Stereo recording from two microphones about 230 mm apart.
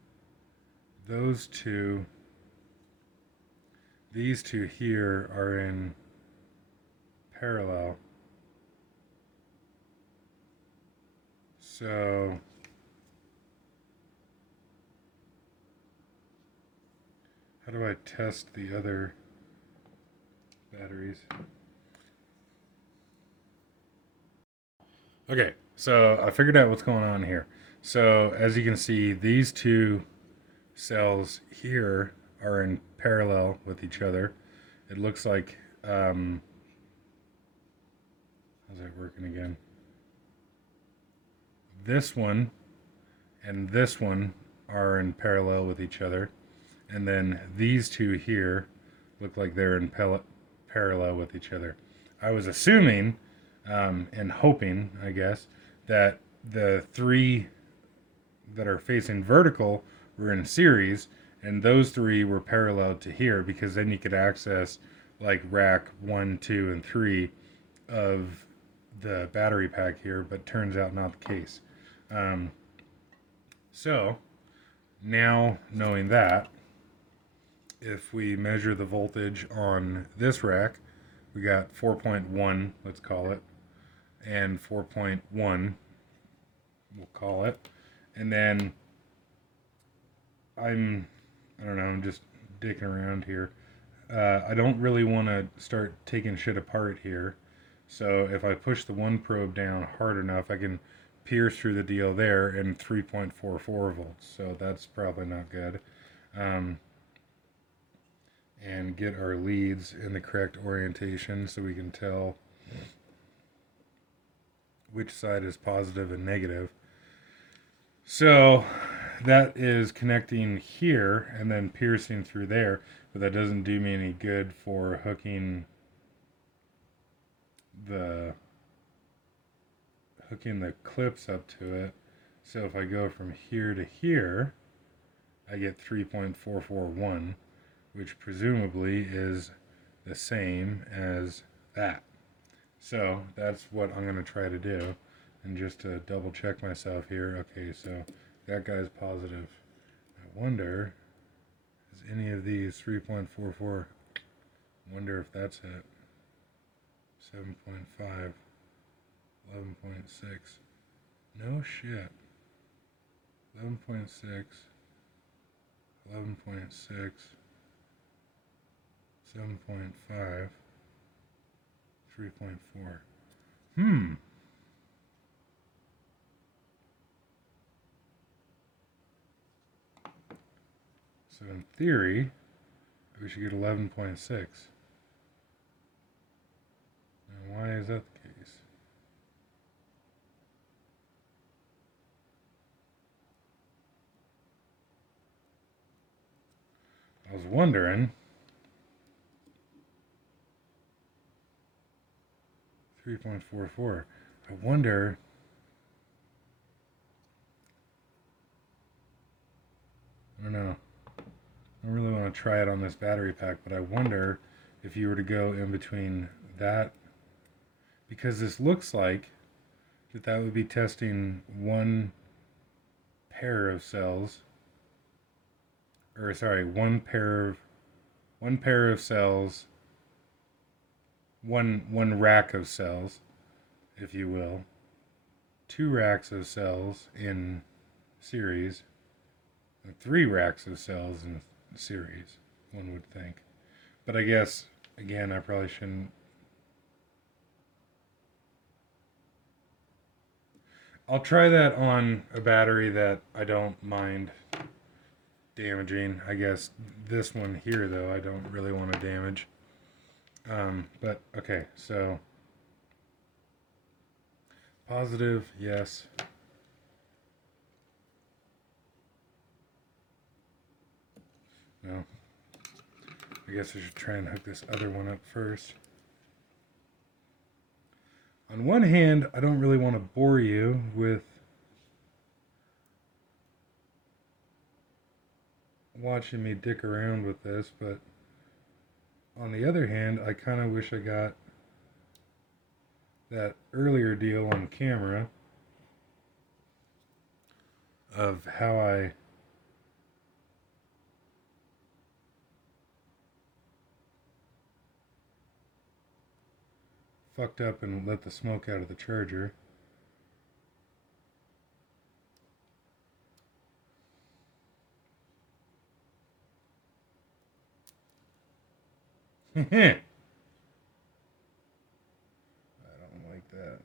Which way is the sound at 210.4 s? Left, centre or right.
Right.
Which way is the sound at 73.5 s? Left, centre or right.
Right.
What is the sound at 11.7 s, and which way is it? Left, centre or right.
Speech, right.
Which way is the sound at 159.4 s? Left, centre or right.
Right.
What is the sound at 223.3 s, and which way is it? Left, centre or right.
Speech, right.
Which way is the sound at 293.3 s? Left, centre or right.
Right.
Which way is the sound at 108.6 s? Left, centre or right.
Right.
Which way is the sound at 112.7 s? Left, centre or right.
Right.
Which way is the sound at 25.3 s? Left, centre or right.
Right.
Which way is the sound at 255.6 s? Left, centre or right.
Right.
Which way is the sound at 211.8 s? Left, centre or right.
Right.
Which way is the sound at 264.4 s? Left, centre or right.
Right.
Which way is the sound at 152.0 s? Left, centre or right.
Right.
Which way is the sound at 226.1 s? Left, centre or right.
Right.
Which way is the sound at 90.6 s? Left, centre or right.
Right.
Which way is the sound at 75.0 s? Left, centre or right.
Right.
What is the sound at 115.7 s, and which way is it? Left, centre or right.
Speech, right.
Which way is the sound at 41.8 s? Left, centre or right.
Right.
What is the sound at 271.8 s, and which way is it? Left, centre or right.
Speech, right.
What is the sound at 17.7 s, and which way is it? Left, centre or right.
Speech, right.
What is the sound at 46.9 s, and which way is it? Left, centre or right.
Speech, right.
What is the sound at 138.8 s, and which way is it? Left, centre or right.
Speech, right.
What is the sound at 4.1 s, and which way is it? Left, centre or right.
Speech, right.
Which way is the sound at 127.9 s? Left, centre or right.
Right.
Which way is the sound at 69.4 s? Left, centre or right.
Right.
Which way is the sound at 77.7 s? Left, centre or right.
Right.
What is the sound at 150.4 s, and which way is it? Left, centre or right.
Speech, right.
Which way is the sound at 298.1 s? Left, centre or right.
Right.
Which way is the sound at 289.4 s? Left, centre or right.
Right.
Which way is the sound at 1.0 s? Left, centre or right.
Right.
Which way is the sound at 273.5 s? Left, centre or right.
Right.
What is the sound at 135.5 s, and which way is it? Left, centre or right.
Speech, right.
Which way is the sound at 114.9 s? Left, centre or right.
Right.